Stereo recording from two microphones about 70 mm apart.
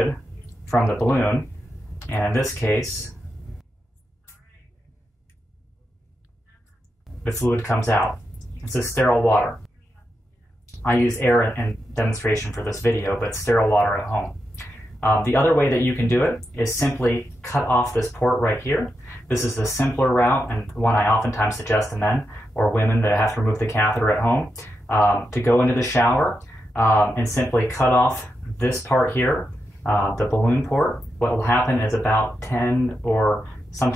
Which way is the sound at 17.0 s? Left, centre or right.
Left.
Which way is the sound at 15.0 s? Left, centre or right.
Left.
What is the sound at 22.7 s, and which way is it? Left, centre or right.
Speech, left.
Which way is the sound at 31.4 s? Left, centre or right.
Left.